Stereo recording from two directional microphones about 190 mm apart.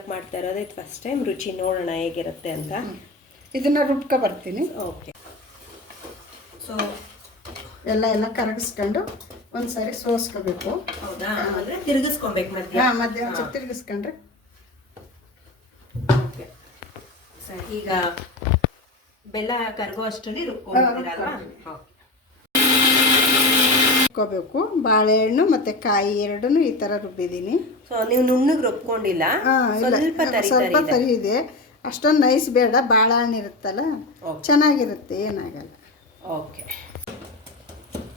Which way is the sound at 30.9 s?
50° left (ahead or behind).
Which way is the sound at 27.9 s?
50° right (ahead or behind).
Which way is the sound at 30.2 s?
50° right (ahead or behind).